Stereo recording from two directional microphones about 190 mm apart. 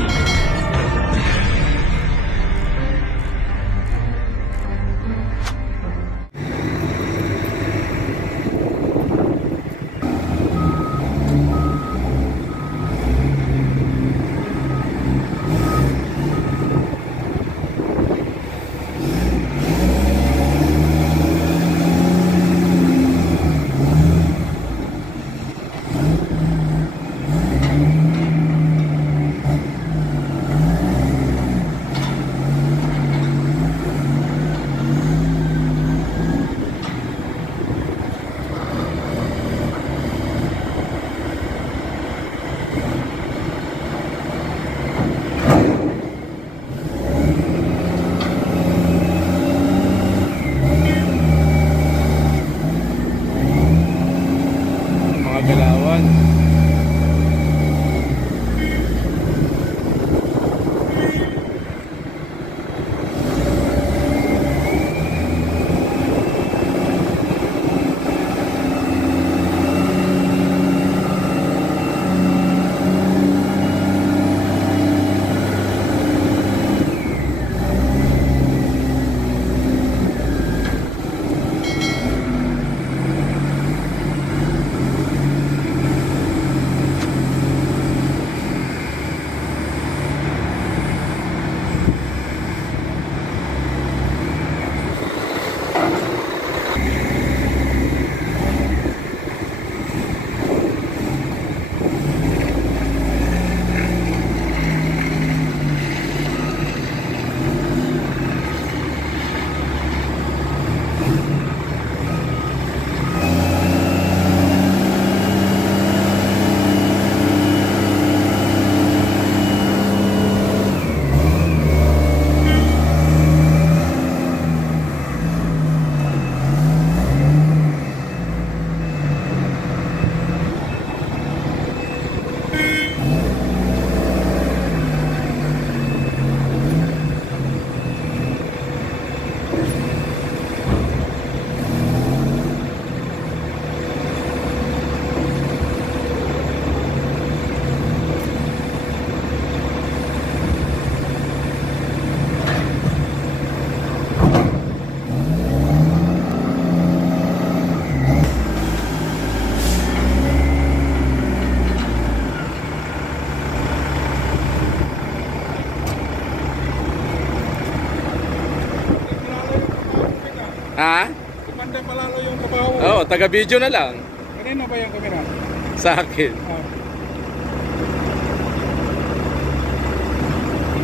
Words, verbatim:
Ha? Kumanda palalo yung kabaho. Oo, oh, taga-video na lang. Kanino ba yung kamera? Sa akin. Oh.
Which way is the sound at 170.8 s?
5° left (ahead or behind).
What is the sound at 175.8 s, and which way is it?
Speech, 5° left (ahead or behind).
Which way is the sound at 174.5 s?
55° left (ahead or behind).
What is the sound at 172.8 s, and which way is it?
Speech, 5° left (ahead or behind).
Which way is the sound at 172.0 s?
35° left (ahead or behind).